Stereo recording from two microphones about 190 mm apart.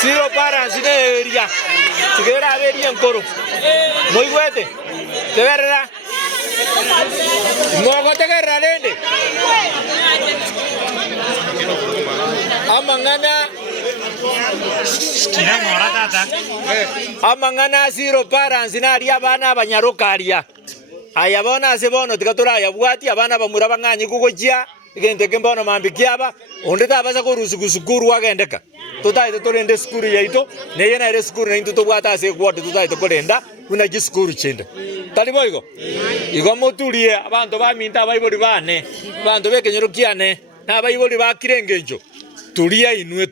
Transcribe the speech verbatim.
Zero parents in the area. Together, very young Koro. Muy fuerte. De verdad. Mogo te guerra, nene. Amangana. Amangana zero parents in area bana banyarokaria. Ayabona sebono tikatura yabuati abana bamurabanga nyikugojia. Igende kembono mambikiaba. Ondeta abaza ko rusuku sukuru wagendeka. Totai to rende skuru yaito ne yena ere skuru ne into to bwata se kwode totai to korenda una giskuru chenda tali boygo igo motulie abantu baminta bayiboli bane abantu bekenyero kiane na bayiboli bakirengenjo tulia inwe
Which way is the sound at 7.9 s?
65° left (ahead or behind).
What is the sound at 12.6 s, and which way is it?
Speech, 70° left (ahead or behind).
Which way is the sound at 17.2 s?
45° left (ahead or behind).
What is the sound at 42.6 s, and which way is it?
A man's voice, 65° left (ahead or behind).